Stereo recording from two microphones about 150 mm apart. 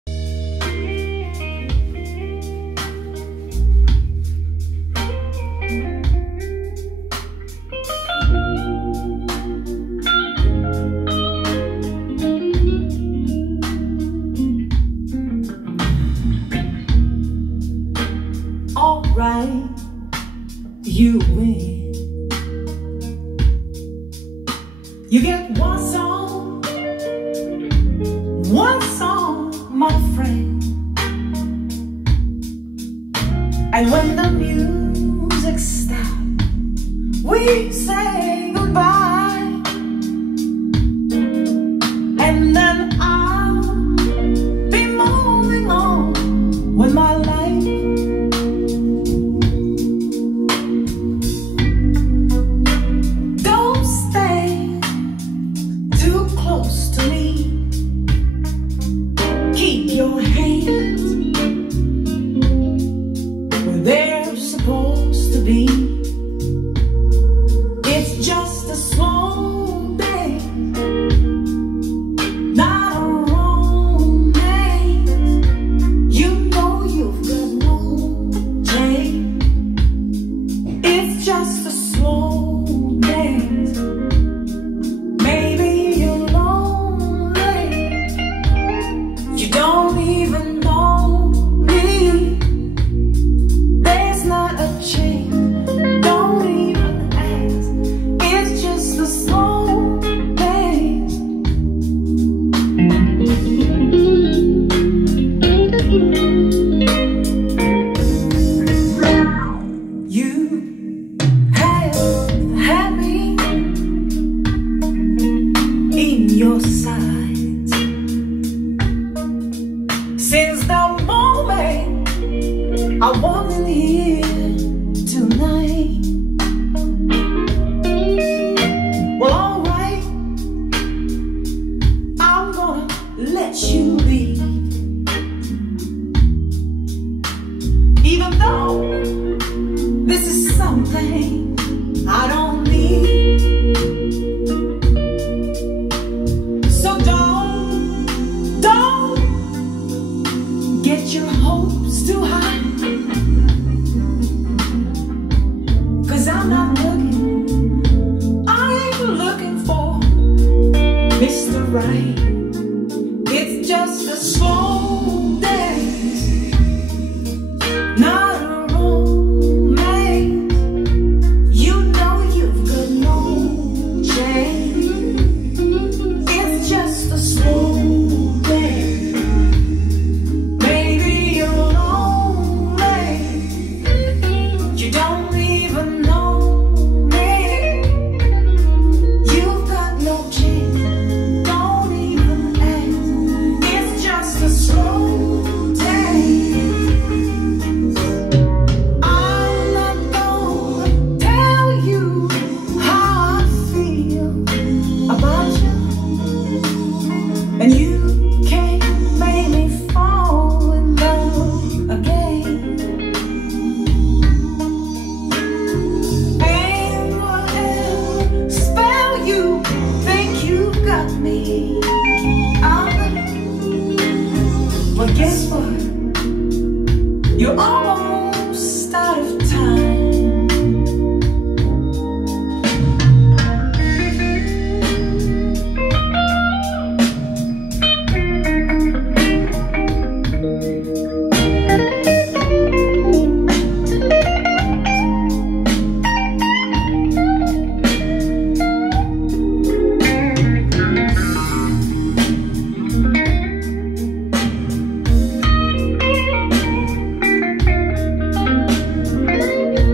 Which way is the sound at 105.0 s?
85° left.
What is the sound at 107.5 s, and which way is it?
Music, centre (ahead or behind).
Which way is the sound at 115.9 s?
15° left (ahead or behind).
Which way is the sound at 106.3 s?
35° left (ahead or behind).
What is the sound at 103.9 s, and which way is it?
Music, 70° left (ahead or behind).